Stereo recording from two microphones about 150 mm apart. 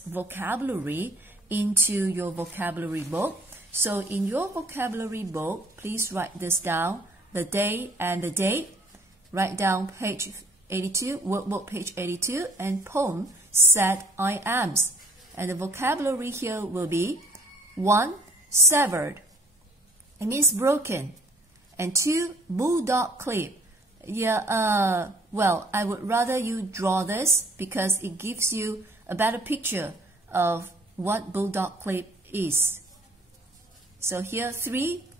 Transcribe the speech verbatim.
vocabulary into your vocabulary book. So in your vocabulary book, please write this down, the day and the date. Write down page eighty-two, workbook page eighty-two, and poem said I ams. And the vocabulary here will be one, severed. It means broken. And two, bulldog clip. Yeah, uh, well, I would rather you draw this because it gives you a better picture of what bulldog clip is. So here, three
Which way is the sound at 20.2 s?
20° right (ahead or behind).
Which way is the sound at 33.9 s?
15° right (ahead or behind).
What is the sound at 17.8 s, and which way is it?
A woman's voice, 20° right (ahead or behind).